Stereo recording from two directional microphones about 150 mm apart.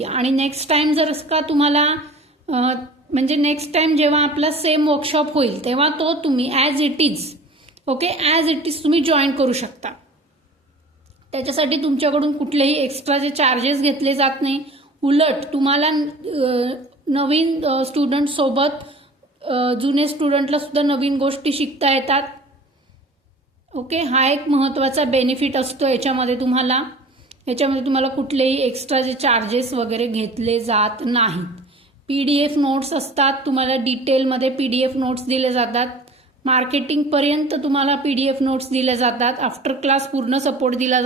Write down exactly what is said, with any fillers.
आणि next time जर का तुम्हाला म्हणजे नेक्स्ट टाइम जेव्हा आपला सेम वर्कशॉप होईल तेव्हा तो तुम्ही as it is okay as it is तुम्ही जॉईन करू शकता. त्याच्यासाठी तुमच्याकडून कुठलेही एक्स्ट्राचे चार्जेस घेतले जात नाही. उलट तुम्हाला नवीन स्टुडंट सोबत जुने स्टुडंटला सुद्धा नवीन गोष्टी शिकता येतात. ओके हा एक महत्त्वाचा बेनिफिट असतो याच्यामध्ये. तुम्हाला याच्यामध्ये तुम्हाला कुठलेही एक्स्ट्राचे चार्जेस वगैरे घेतले जात नाहीत. पीडीएफ नोट्स असतात, तुम्हाला डिटेलमध्ये पीडीएफ नोट्स दिले जातात. मार्केटिंग पर्यंत तुम्हाला पीडीएफ नोट्स दिले जातात. आफ्टर क्लास पूर्ण सपोर्ट दिला जातो.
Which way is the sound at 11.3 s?
40° right (ahead or behind).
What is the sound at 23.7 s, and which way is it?
A woman's voice, 45° right (ahead or behind).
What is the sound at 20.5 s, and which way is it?
A woman's voice, 40° right (ahead or behind).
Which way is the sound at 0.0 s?
45° right (ahead or behind).